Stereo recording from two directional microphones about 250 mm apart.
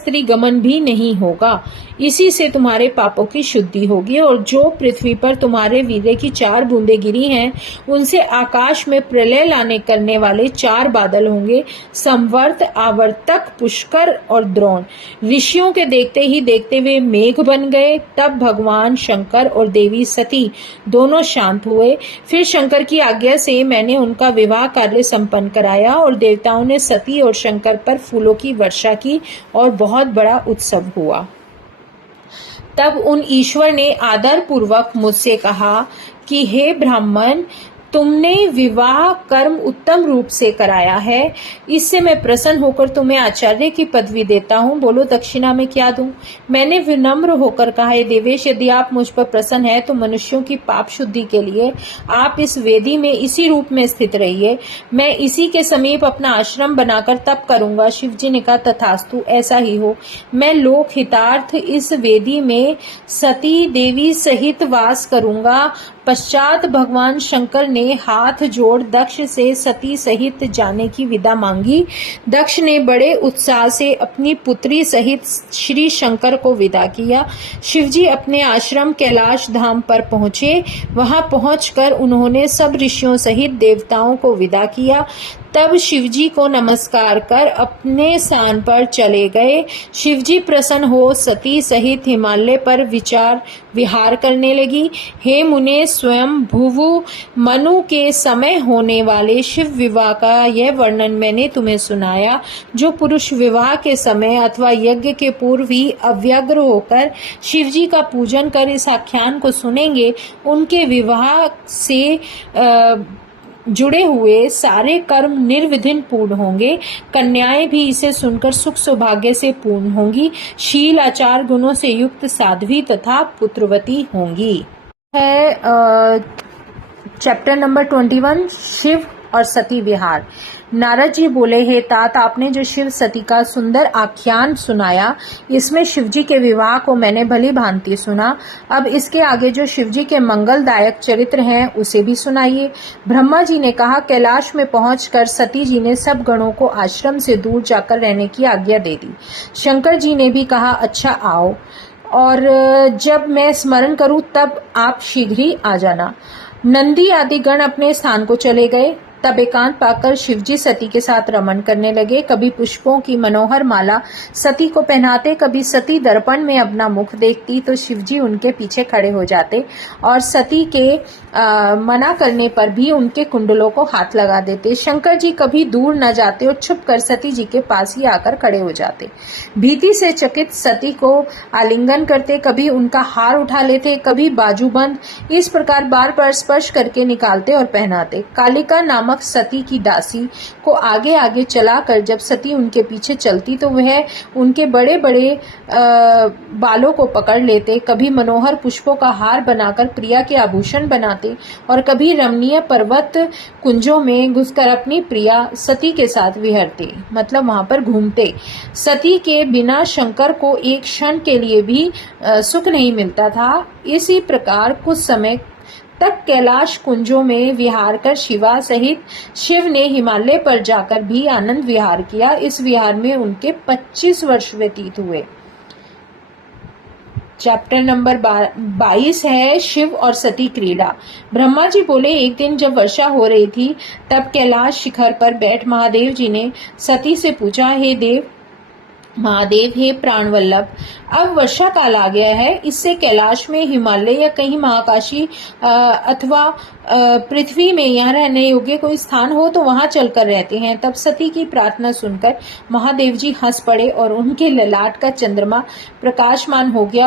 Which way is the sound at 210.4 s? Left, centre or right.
Centre.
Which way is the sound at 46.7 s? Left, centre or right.
Right.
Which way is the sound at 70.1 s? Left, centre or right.
Right.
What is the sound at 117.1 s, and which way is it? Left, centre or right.
A woman's voice, right.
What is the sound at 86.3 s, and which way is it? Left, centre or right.
A woman's voice, right.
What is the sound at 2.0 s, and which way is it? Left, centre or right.
A woman's voice, right.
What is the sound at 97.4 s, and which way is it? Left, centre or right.
A woman's voice, right.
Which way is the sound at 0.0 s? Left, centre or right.
Right.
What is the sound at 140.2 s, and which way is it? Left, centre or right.
A woman's voice, centre.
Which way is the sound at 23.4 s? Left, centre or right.
Right.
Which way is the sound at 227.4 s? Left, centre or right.
Right.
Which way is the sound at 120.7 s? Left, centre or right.
Right.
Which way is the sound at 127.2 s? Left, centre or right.
Centre.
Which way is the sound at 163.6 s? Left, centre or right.
Centre.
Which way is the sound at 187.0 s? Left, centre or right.
Centre.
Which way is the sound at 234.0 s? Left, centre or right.
Right.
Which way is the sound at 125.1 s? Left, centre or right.
Centre.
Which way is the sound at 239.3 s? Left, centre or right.
Right.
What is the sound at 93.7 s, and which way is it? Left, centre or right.
Speech, right.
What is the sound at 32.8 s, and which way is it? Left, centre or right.
A woman's voice, right.